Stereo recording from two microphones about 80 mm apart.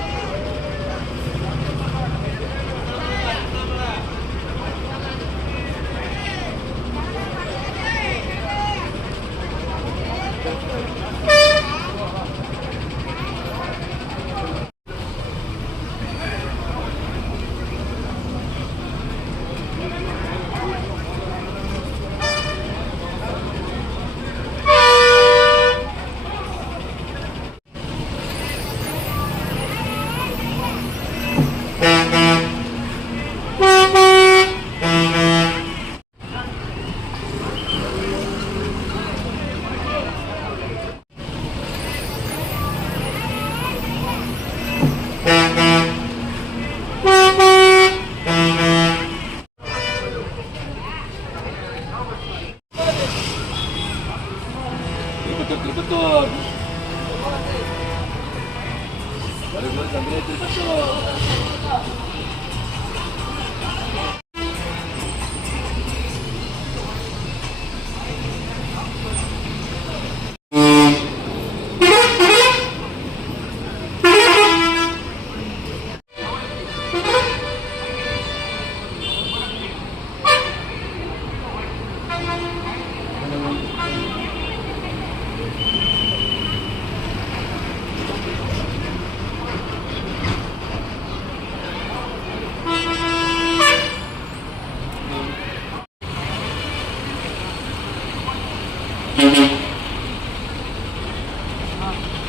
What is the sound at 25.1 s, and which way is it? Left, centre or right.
Music, left.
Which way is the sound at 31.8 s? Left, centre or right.
Centre.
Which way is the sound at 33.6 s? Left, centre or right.
Centre.